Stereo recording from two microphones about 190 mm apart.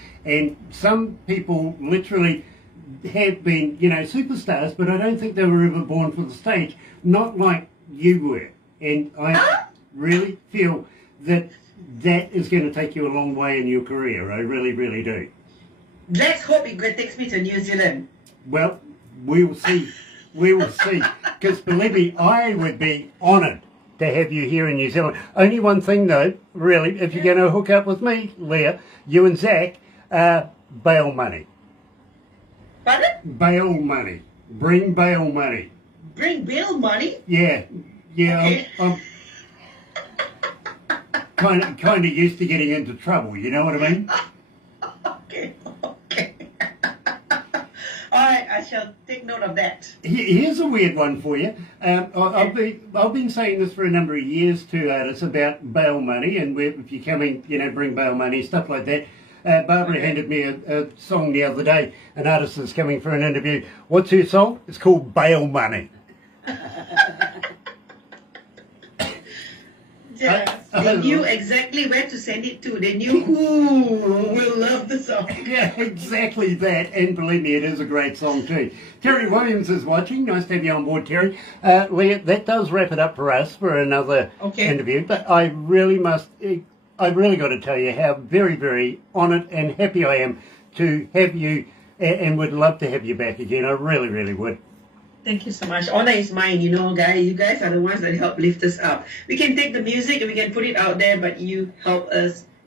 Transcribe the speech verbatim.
And some people literally have been, you know, superstars, but I don't think they were ever born for the stage. Not like you were. And I really feel that that is going to take you a long way in your career. I really, really do. Let's hope it takes me to New Zealand. Well, we will see. We will see. Because believe me, I would be honoured to have you here in New Zealand. Only one thing though, really, if you're going to hook up with me, Leah, you and Zach, uh, bail money. Pardon? Bail money. Bring bail money. Bring bail money? Yeah. Yeah, okay. I'm, I'm kind of kind of used to getting into trouble, you know what I mean? Okay, okay. Alright, I shall take note of that. Here's a weird one for you. Um, I've, been, I've been saying this for a number of years to artists about bail money, and if you're coming, you know, bring bail money, stuff like that. Uh, Barbara okay. handed me a, a song the other day. An artist is coming for an interview. What's her song? It's called Bail Money. Yeah, they knew exactly where to send it to. They knew who will love the song. Yeah, exactly that. And believe me, it is a great song too. Terry Williams is watching. Nice to have you on board, Terry. Uh, Leah, that does wrap it up for us for another okay. interview. But I really must, I've really got to tell you how very, very honoured and happy I am to have you, and would love to have you back again. I really, really would. Thank you so much. Honor is mine, you know, guys. You guys are the ones that help lift us up. We can take the music and we can put it out there, but you help us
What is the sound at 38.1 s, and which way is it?
Speech, 55° right (ahead or behind).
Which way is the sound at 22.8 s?
55° right (ahead or behind).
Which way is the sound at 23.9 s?
10° right (ahead or behind).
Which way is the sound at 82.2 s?
Centre (ahead or behind).